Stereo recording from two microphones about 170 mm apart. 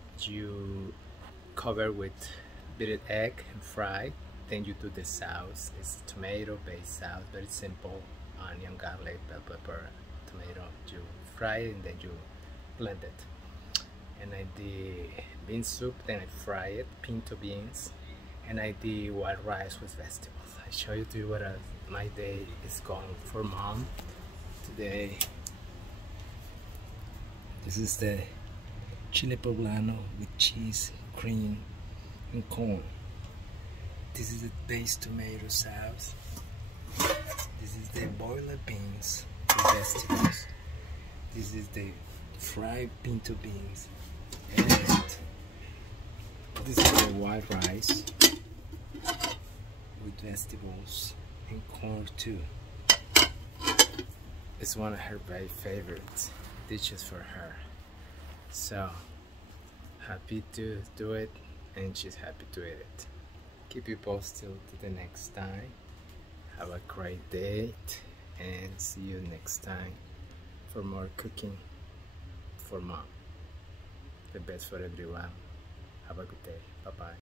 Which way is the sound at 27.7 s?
60° right (ahead or behind).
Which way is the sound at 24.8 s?
5° right (ahead or behind).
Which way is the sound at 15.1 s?
10° right (ahead or behind).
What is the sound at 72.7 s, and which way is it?
Speech, 20° right (ahead or behind).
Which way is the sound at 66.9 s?
15° right (ahead or behind).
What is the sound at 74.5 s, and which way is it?
Speech, 15° right (ahead or behind).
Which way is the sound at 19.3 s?
10° right (ahead or behind).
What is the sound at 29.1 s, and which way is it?
Speech, 70° right (ahead or behind).